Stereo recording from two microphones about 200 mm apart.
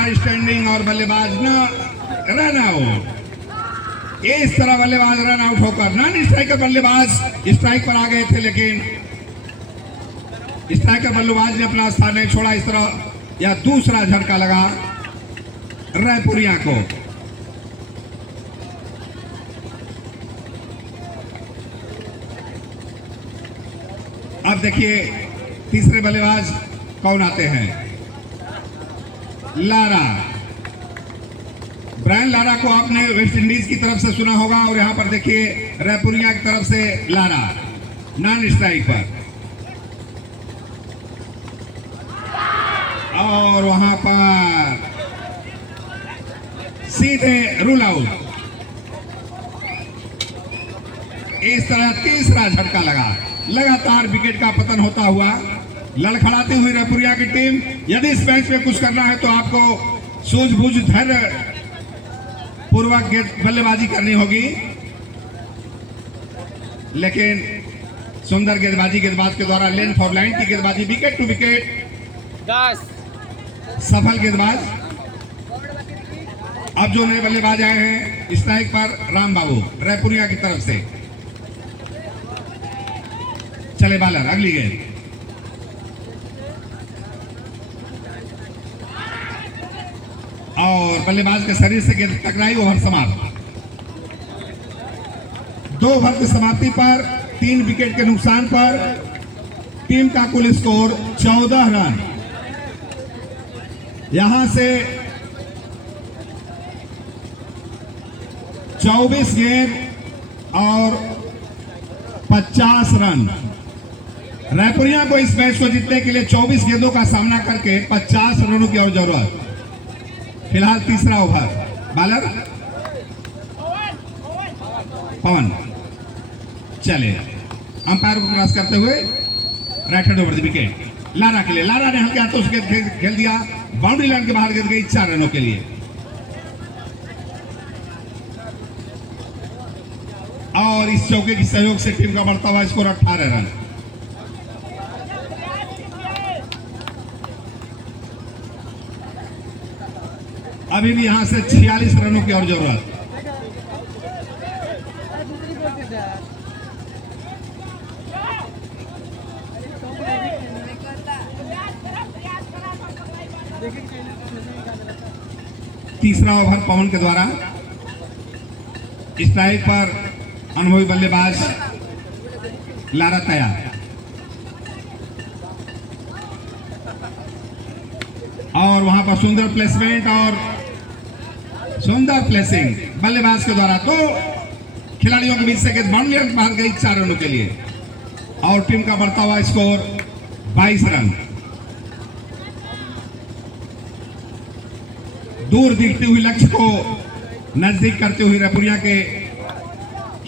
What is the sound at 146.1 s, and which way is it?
Run, 30° right (ahead or behind).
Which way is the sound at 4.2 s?
35° left (ahead or behind).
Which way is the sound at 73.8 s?
35° left (ahead or behind).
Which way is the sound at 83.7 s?
40° left (ahead or behind).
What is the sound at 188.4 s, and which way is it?
A man's voice, 40° left (ahead or behind).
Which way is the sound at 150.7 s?
35° left (ahead or behind).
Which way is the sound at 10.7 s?
35° left (ahead or behind).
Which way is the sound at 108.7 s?
35° left (ahead or behind).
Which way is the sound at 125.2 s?
35° left (ahead or behind).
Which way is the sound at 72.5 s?
35° right (ahead or behind).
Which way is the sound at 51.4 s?
35° left (ahead or behind).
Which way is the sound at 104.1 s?
35° left (ahead or behind).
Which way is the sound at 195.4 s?
35° left (ahead or behind).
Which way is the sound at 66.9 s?
35° left (ahead or behind).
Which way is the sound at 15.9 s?
35° left (ahead or behind).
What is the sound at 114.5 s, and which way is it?
A man's voice, 35° left (ahead or behind).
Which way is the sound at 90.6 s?
35° left (ahead or behind).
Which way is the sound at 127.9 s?
55° left (ahead or behind).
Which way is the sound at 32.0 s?
40° left (ahead or behind).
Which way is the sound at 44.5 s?
40° left (ahead or behind).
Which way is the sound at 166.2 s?
35° left (ahead or behind).